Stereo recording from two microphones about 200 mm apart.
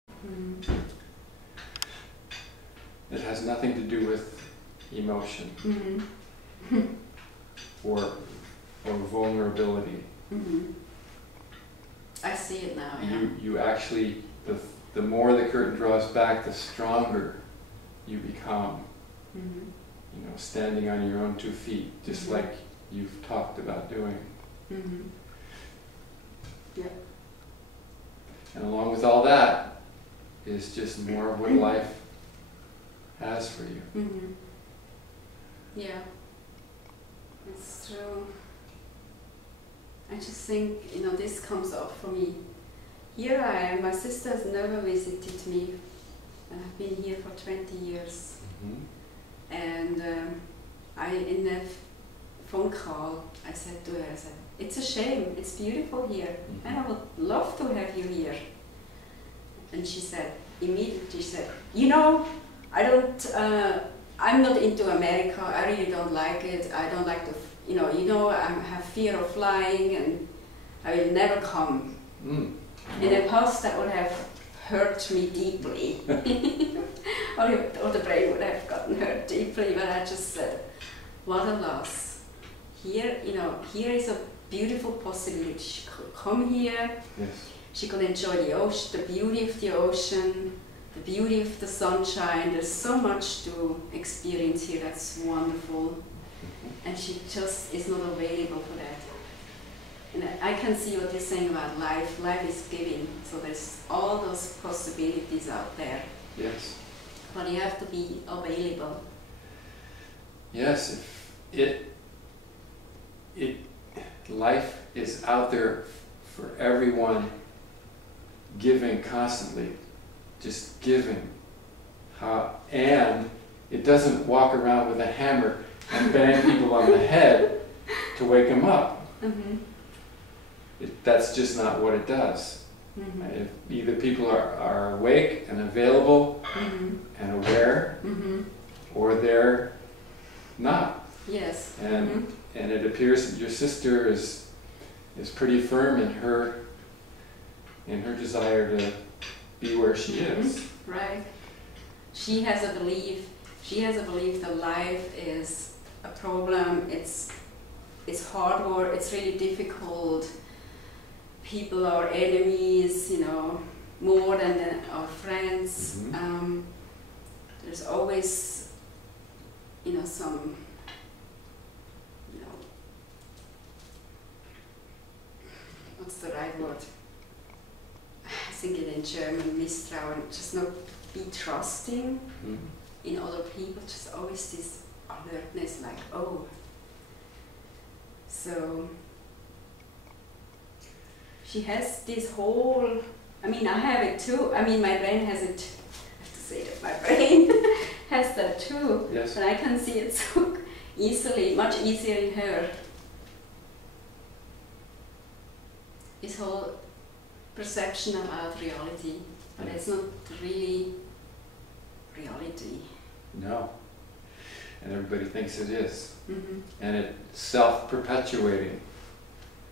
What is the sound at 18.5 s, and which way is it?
Speech, centre (ahead or behind).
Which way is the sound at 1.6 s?
Centre (ahead or behind).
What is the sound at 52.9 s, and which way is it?
Speech, 20° left (ahead or behind).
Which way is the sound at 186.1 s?
20° left (ahead or behind).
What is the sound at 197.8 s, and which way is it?
A woman's voice, centre (ahead or behind).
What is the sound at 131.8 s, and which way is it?
Speech, centre (ahead or behind).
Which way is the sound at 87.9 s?
Centre (ahead or behind).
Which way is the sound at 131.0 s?
Centre (ahead or behind).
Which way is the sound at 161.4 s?
Centre (ahead or behind).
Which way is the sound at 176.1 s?
Centre (ahead or behind).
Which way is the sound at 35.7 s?
Centre (ahead or behind).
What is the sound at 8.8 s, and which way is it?
Speech, centre (ahead or behind).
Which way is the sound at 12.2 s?
Centre (ahead or behind).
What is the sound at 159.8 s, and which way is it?
Speech, 20° left (ahead or behind).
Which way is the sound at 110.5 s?
Centre (ahead or behind).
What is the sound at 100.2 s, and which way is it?
A woman's voice, 5° left (ahead or behind).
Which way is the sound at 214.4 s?
Centre (ahead or behind).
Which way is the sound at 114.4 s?
Centre (ahead or behind).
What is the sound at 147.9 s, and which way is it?
Speech, 5° left (ahead or behind).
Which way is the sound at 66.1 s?
Centre (ahead or behind).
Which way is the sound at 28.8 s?
Centre (ahead or behind).